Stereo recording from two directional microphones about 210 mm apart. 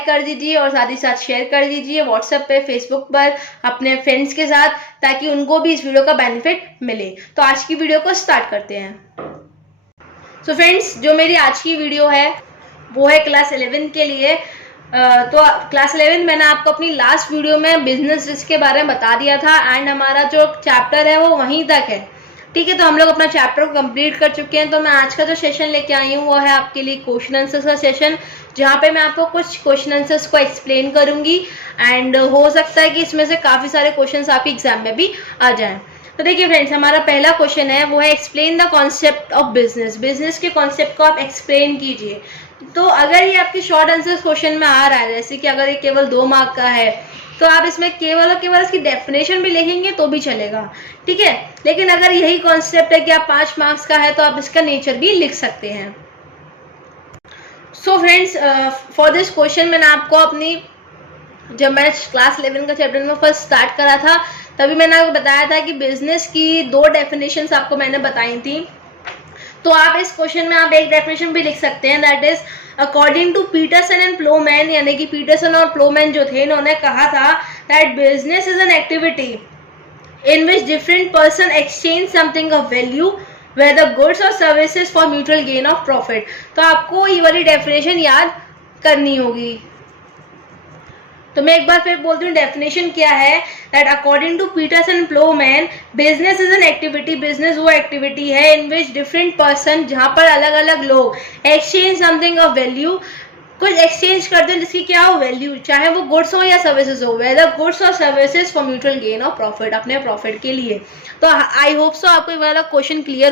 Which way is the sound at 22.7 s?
45° left (ahead or behind).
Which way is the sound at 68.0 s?
45° left (ahead or behind).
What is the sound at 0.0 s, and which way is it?
A woman's voice, 45° left (ahead or behind).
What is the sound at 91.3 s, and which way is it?
A woman's voice, 50° left (ahead or behind).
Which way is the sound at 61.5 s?
45° left (ahead or behind).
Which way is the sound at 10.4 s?
45° left (ahead or behind).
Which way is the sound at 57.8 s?
45° left (ahead or behind).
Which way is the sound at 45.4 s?
45° left (ahead or behind).